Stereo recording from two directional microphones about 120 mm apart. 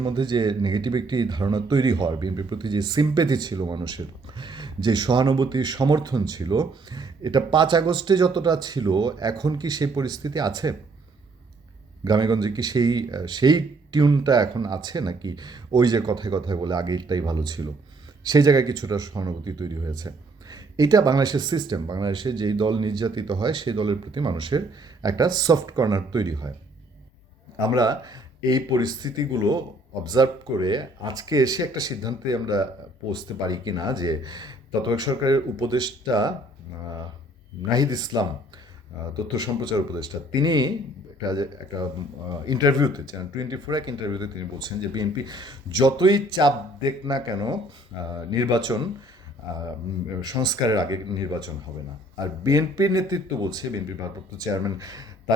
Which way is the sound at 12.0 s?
35° right (ahead or behind).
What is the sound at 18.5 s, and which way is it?
Speech, 30° right (ahead or behind).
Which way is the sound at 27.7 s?
35° right (ahead or behind).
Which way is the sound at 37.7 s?
30° right (ahead or behind).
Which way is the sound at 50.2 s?
30° right (ahead or behind).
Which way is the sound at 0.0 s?
40° right (ahead or behind).